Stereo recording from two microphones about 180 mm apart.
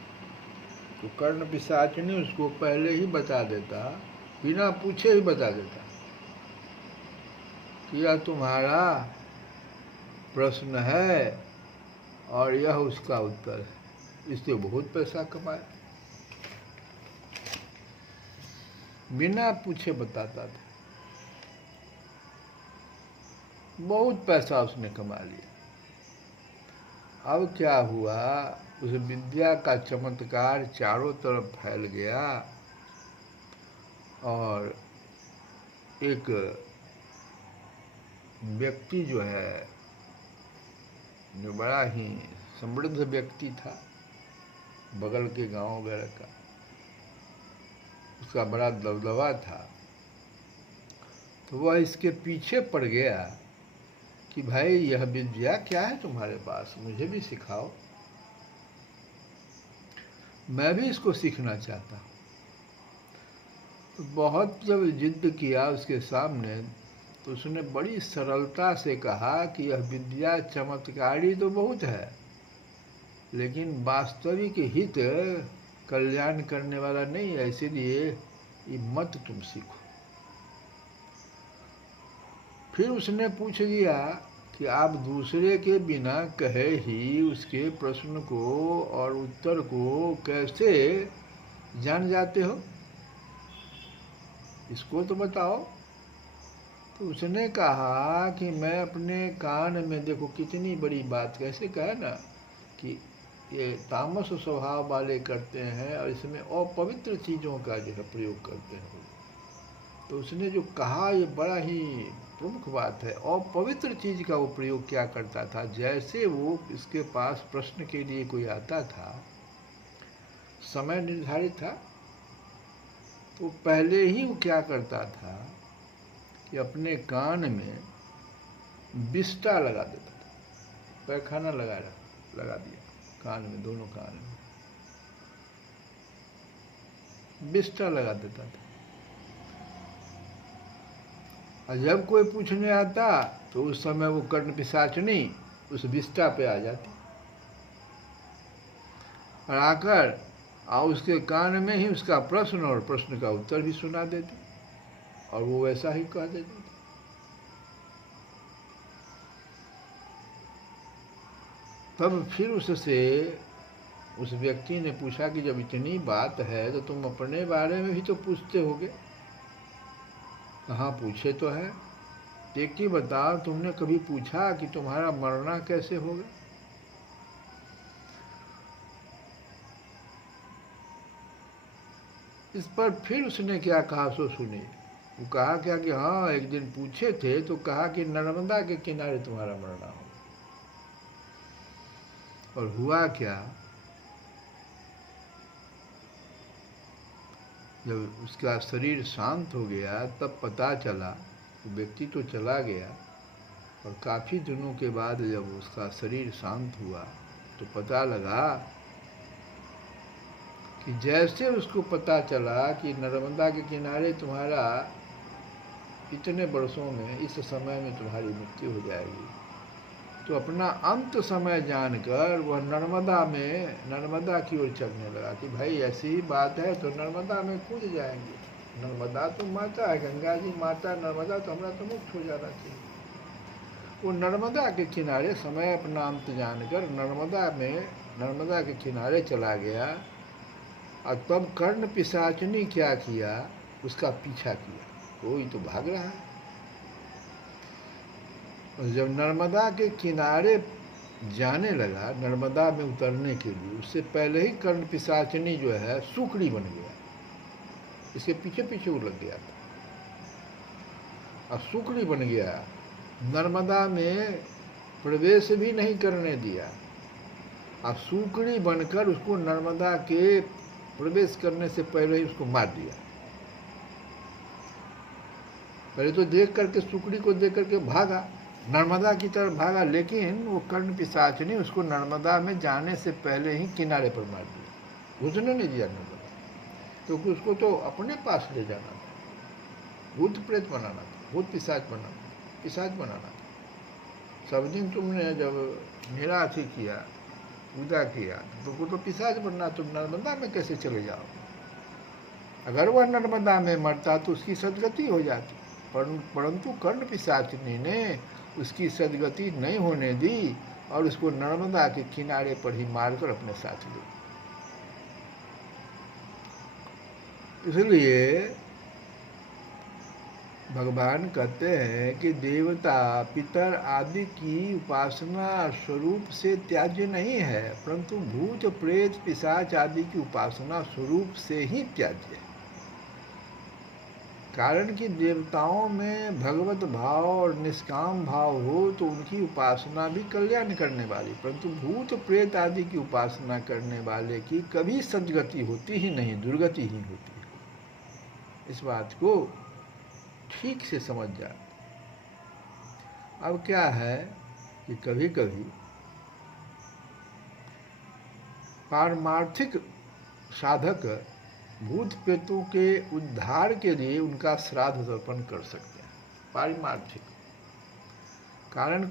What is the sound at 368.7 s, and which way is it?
Speech, 20° right (ahead or behind).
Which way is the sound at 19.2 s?
25° right (ahead or behind).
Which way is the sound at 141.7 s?
25° right (ahead or behind).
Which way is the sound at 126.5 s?
25° right (ahead or behind).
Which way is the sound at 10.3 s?
20° right (ahead or behind).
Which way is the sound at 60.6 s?
25° right (ahead or behind).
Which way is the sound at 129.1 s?
20° right (ahead or behind).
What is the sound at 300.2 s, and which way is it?
A man's voice, 20° right (ahead or behind).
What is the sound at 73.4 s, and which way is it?
Speech, 25° right (ahead or behind).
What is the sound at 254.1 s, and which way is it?
Speech, 25° right (ahead or behind).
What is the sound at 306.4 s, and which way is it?
A man's voice, 20° right (ahead or behind).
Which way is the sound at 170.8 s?
25° right (ahead or behind).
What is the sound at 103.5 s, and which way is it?
Speech, 20° right (ahead or behind).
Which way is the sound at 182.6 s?
25° right (ahead or behind).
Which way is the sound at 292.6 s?
25° right (ahead or behind).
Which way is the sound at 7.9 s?
25° right (ahead or behind).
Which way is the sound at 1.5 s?
30° right (ahead or behind).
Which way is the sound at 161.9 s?
25° right (ahead or behind).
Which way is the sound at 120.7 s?
25° right (ahead or behind).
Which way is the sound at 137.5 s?
25° right (ahead or behind).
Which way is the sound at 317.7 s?
25° right (ahead or behind).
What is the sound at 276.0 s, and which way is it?
Speech, 25° right (ahead or behind).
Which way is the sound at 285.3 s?
25° right (ahead or behind).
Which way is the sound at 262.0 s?
25° right (ahead or behind).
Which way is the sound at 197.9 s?
25° right (ahead or behind).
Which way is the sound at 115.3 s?
20° right (ahead or behind).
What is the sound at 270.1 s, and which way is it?
Speech, 25° right (ahead or behind).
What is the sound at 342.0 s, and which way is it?
Speech, 20° right (ahead or behind).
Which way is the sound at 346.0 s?
25° right (ahead or behind).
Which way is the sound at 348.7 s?
25° right (ahead or behind).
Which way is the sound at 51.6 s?
25° right (ahead or behind).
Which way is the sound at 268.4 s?
25° right (ahead or behind).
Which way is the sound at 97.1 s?
25° right (ahead or behind).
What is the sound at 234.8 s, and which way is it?
A man's voice, 25° right (ahead or behind).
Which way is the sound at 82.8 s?
25° right (ahead or behind).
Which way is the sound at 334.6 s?
20° right (ahead or behind).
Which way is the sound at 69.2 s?
25° right (ahead or behind).